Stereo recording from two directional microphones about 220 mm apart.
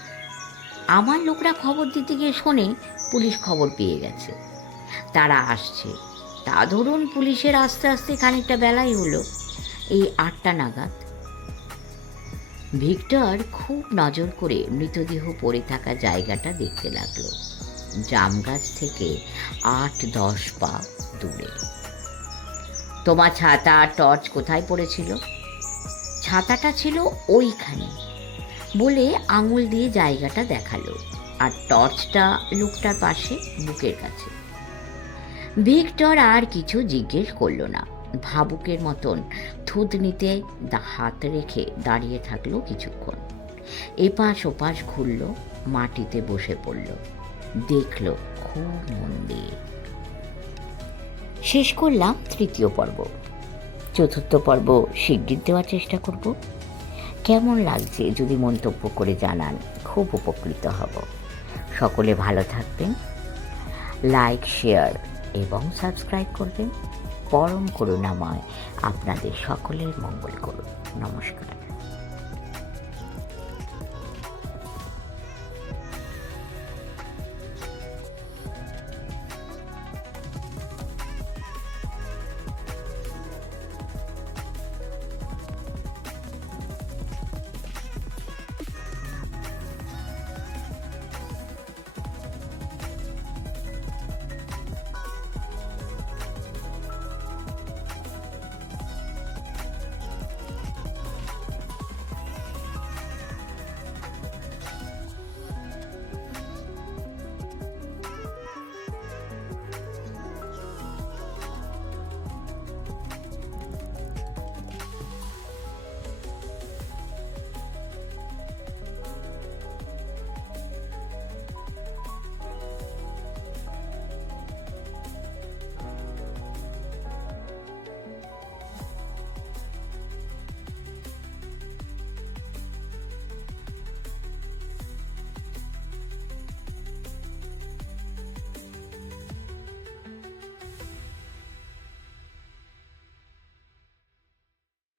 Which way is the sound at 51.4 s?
30° left (ahead or behind).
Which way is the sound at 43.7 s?
50° left (ahead or behind).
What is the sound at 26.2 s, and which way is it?
Speech, 45° left (ahead or behind).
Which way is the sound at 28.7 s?
45° left (ahead or behind).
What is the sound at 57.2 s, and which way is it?
Speech, 20° left (ahead or behind).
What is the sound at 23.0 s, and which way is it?
Speech, 50° left (ahead or behind).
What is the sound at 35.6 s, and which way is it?
Speech, 50° left (ahead or behind).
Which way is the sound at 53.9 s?
25° left (ahead or behind).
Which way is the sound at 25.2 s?
Centre (ahead or behind).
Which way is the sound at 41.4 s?
50° left (ahead or behind).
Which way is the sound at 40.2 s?
50° left (ahead or behind).